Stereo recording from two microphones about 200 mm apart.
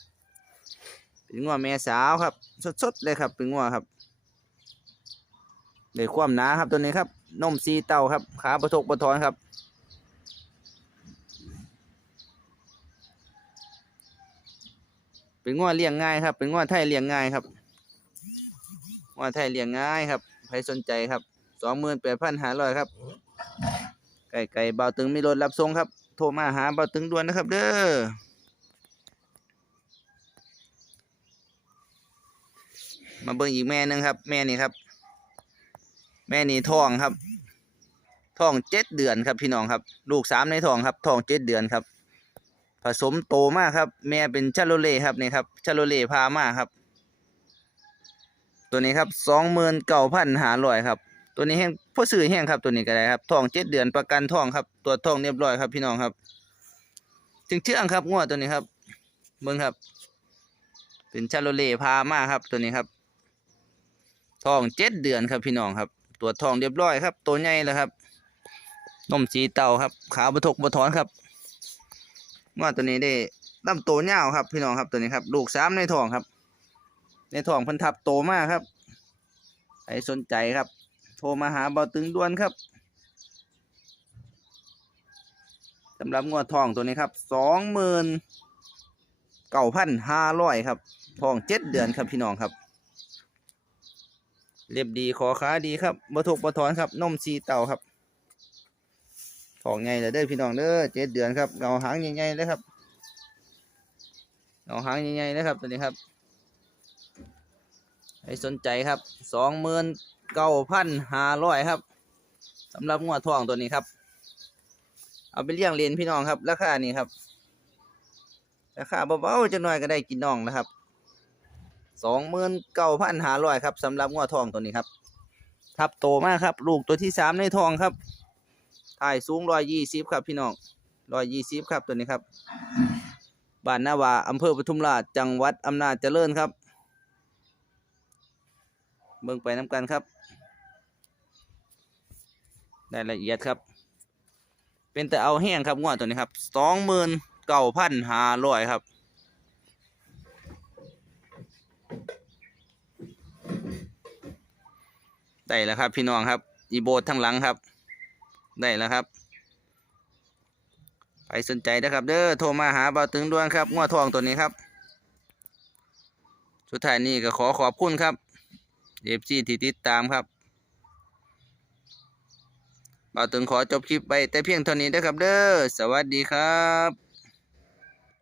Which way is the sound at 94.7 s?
Centre (ahead or behind).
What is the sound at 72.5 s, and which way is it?
Speech, centre (ahead or behind).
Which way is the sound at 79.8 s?
5° left (ahead or behind).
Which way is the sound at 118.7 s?
Centre (ahead or behind).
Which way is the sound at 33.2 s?
Centre (ahead or behind).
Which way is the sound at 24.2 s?
5° left (ahead or behind).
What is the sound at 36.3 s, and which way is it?
Speech, 5° left (ahead or behind).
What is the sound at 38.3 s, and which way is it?
Speech, 5° left (ahead or behind).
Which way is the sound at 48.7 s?
10° left (ahead or behind).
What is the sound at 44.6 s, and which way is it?
Speech, 10° left (ahead or behind).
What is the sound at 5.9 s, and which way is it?
Speech, 15° right (ahead or behind).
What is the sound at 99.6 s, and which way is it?
Speech, centre (ahead or behind).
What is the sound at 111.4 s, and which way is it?
Speech, centre (ahead or behind).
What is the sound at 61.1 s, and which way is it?
Speech, centre (ahead or behind).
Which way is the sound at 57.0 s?
5° right (ahead or behind).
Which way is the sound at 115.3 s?
Centre (ahead or behind).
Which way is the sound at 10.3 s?
25° left (ahead or behind).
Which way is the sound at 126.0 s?
5° right (ahead or behind).